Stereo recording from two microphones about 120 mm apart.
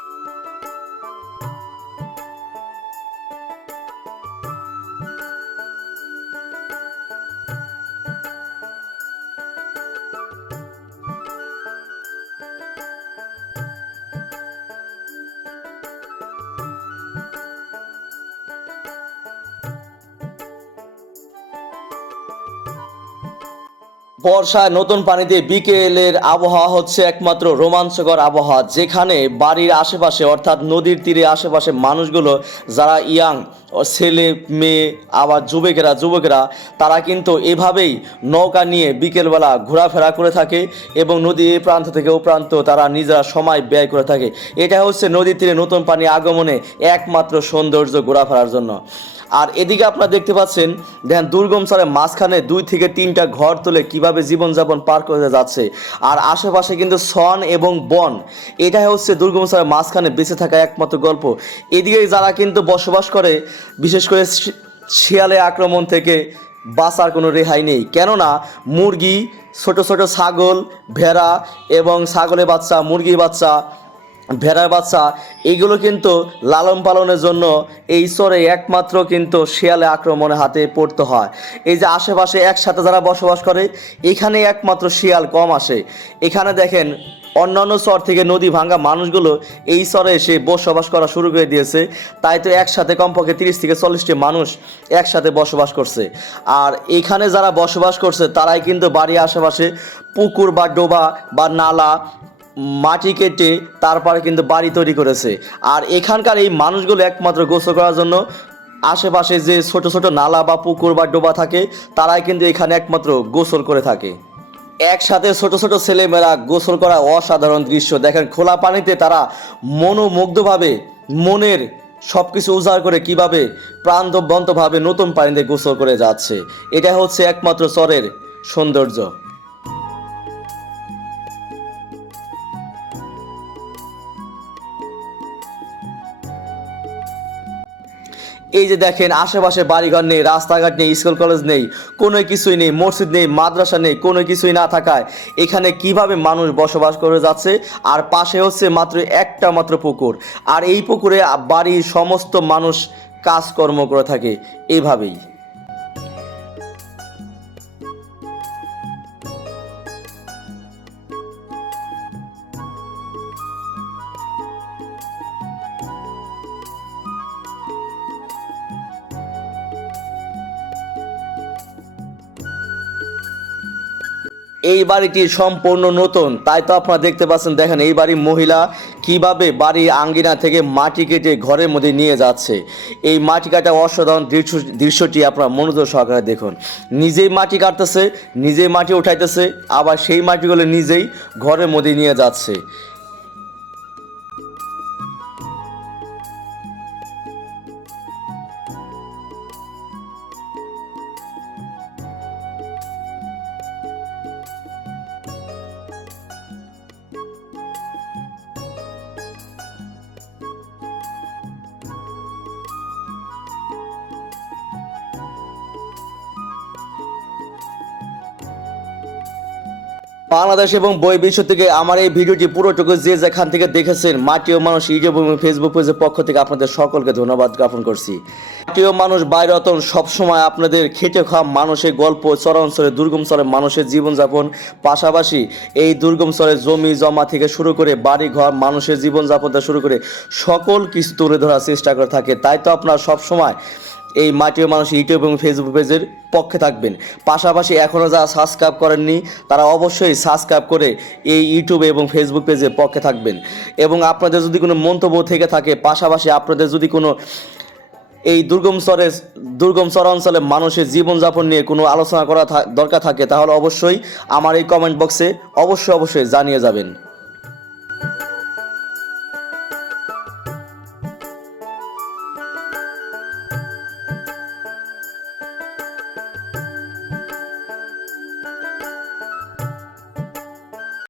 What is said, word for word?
বর্ষায় নতুন পানিতে বিকেলের আবহাওয়া হচ্ছে একমাত্র রোমাঞ্চকর আবহাওয়া, যেখানে বাড়ির আশেপাশে অর্থাৎ নদীর তীরে আশেপাশে মানুষগুলো যারা ইয়াং ছেলে মেয়ে আবার যুবকেরা যুবকেরা তারা কিন্তু এভাবেই নৌকা নিয়ে বিকেলবেলা ঘোরাফেরা করে থাকে এবং নদী এই প্রান্ত থেকে ও প্রান্ত তারা নিজেরা সময় ব্যয় করে থাকে। এটা হচ্ছে নদীর তীরে নতুন পানি আগমনে একমাত্র সৌন্দর্য ঘোরাফেরার জন্য। আর এদিকে আপনারা দেখতে পাচ্ছেন দেখেন দুর্গম চরের মাঝখানে দুই থেকে তিনটা ঘর তুলে কিভাবে জীবনযাপন পার করে যাচ্ছে। আর আশেপাশে কিন্তু সন এবং বন, এটাই হচ্ছে দুর্গম চরের মাঝখানে বেঁচে থাকা একমাত্র গল্প। এদিকে যারা কিন্তু বসবাস করে বিশেষ করে শিয়ালে আক্রমণ থেকে বাঁচার কোনো রেহাই নেই, কেননা মুরগি, ছোট ছোট ছাগল, ভেড়া এবং ছাগলের বাচ্চা, মুরগির বাচ্চা, ভেড়ার বাচ্চা এগুলো কিন্তু লালন পালনের জন্য এই চরে একমাত্র কিন্তু শিয়ালে আক্রমণের হাতে পড়তে হয়। এই যে আশেপাশে একসাথে যারা বসবাস করে এখানে একমাত্র শিয়াল কম আসে। এখানে দেখেন অন্যান্য চর থেকে নদী ভাঙ্গা মানুষগুলো এই চরে এসে বসবাস করা শুরু করে দিয়েছে, তাই তো একসাথে কমপক্ষে তিরিশ থেকে চল্লিশটি মানুষ একসাথে বসবাস করছে। আর এখানে যারা বসবাস করছে তারাই কিন্তু বাড়ির আশেপাশে পুকুর বা ডোবা বা নালা মাটি কেটে তারপরে কিন্তু বাড়ি তৈরি করেছে। আর এখানকার এই মানুষগুলো একমাত্র গোসল করার জন্য আশেপাশে যে ছোট ছোট নালা বা পুকুর বা ডোবা থাকে তারাই কিন্তু এখানে একমাত্র গোসল করে থাকে। একসাথে ছোট ছোট ছেলেমেয়েরা গোসল করা অসাধারণ দৃশ্য দেখেন। খোলা পানিতে তারা মনোমুগ্ধভাবে মনের সব কিছু উজাড় করে কীভাবে প্রাণবন্তভাবে নতুন পানিতে গোসল করে যাচ্ছে, এটা হচ্ছে একমাত্র চরের সৌন্দর্য। এই যে দেখেন আশেপাশে বাড়িঘর নেই, রাস্তাঘাট নেই, স্কুল কলেজ নেই, কোনো কিছুই নেই, মসজিদ নেই, মাদ্রাসা নেই, কোনো কিছুই না থাকায় এখানে কিভাবে মানুষ বসবাস করে যাচ্ছে। আর পাশে হচ্ছে মাত্র একটা মাত্র পুকুর, আর এই পুকুরে বাড়ির সমস্ত মানুষ কাজকর্ম করে থাকে এইভাবেই। এই বাড়িটি সম্পূর্ণ নতুন, তাই তো আপনারা দেখতে পাচ্ছেন। দেখেন এই বাড়ির মহিলা কিভাবে বাড়ির আঙ্গিনা থেকে মাটি কেটে ঘরের মধ্যে নিয়ে যাচ্ছে। এই মাটি কাটা অসাধারণ দৃশ্য দৃশ্যটি আপনারা মনোযোগ সহকারে দেখুন। নিজেই মাটি কাটতেছে, নিজেই মাটি উঠাইতেছে, আবার সেই মাটিগুলো নিজেই ঘরের মধ্যে নিয়ে যাচ্ছে। বাংলাদেশ এবং বই বিশ্ব থেকে আমার এই ভিডিওটি পুরোটুকু যে যেখান থেকে দেখেছেন মাটি ও মানুষ ইউটিউব এবং ফেসবুক পেজের পক্ষ থেকে আপনাদের সকলকে ধন্যবাদ জ্ঞাপন করছি। মাটি ও মানুষ বাইরতন সবসময় আপনাদের খেটে খাওয়া মানুষের গল্প, চরাঞ্চলে দুর্গম চরের মানুষের জীবনযাপন, পাশাপাশি এই দুর্গম চরের জমি জমা থেকে শুরু করে বাড়ি ঘর মানুষের জীবনযাপন থেকে শুরু করে সকল কিছু তুলে ধরার চেষ্টা করে থাকে। তাই তো আপনারা সবসময় এই মাটি ও মানুষ ইউটিউব এবং ফেসবুক পেজের পক্ষে থাকবেন। পাশাপাশি এখনও যারা সাবস্ক্রাইব করেননি তারা অবশ্যই সাবস্ক্রাইব করে এই ইউটিউব এবং ফেসবুক পেজের পক্ষে থাকবেন। এবং আপনাদের যদি কোনো মন্তব্য থেকে থাকে, পাশাপাশি আপনাদের যদি কোনো এই দুর্গম চরে দুর্গম চরাঞ্চলের মানুষের জীবনযাপন নিয়ে কোনো আলোচনা করা দরকার থাকে, তাহলে অবশ্যই আমার এই কমেন্ট বক্সে অবশ্যই অবশ্যই জানিয়ে যাবেন।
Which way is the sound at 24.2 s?
30° right (ahead or behind).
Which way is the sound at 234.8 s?
25° right (ahead or behind).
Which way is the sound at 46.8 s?
30° right (ahead or behind).